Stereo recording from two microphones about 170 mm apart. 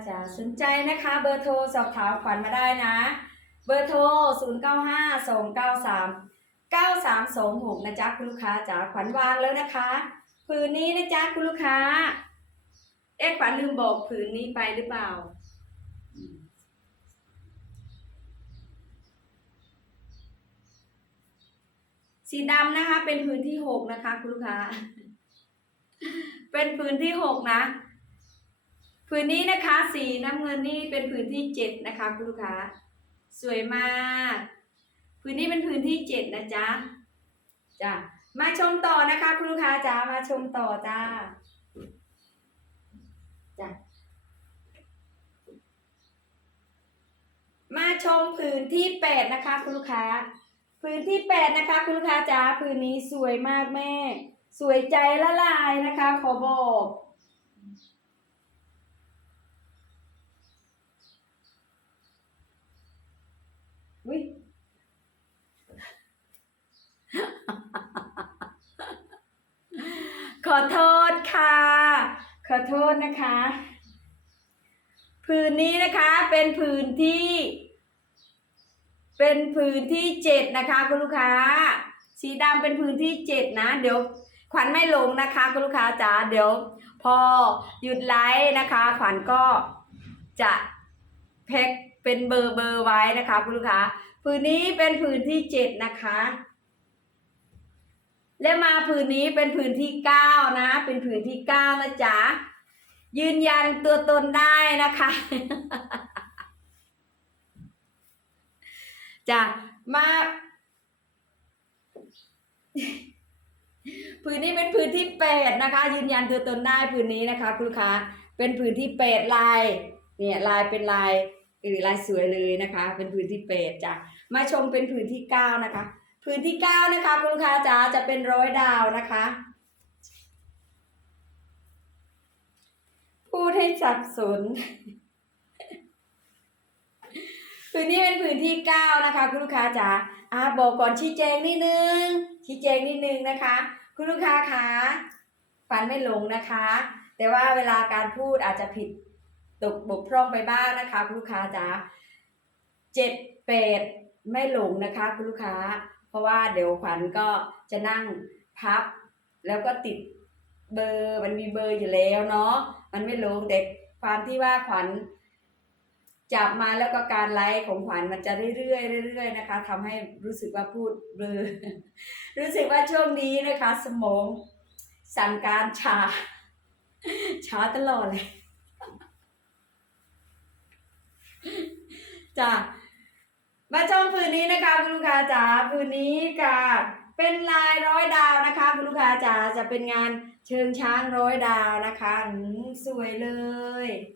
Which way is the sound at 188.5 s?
25° right (ahead or behind).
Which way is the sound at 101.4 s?
Centre (ahead or behind).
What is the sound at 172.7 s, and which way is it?
A woman's voice, 20° right (ahead or behind).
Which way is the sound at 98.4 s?
10° left (ahead or behind).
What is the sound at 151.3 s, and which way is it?
A woman's voice, 15° right (ahead or behind).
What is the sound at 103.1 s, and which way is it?
A woman's voice, 10° left (ahead or behind).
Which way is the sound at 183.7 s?
15° right (ahead or behind).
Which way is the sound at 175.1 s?
15° right (ahead or behind).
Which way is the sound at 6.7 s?
20° right (ahead or behind).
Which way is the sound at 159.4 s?
15° right (ahead or behind).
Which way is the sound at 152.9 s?
20° right (ahead or behind).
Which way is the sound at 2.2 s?
20° right (ahead or behind).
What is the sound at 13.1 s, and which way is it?
A woman's voice, 10° left (ahead or behind).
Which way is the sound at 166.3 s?
20° right (ahead or behind).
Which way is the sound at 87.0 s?
10° left (ahead or behind).